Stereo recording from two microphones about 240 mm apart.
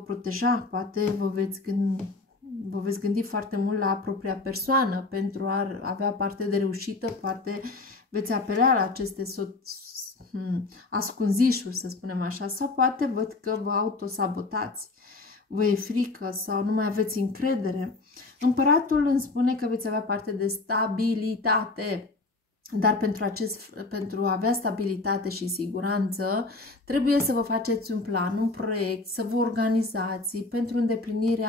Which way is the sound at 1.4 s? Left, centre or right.
Right.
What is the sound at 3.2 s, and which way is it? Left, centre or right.
Speech, right.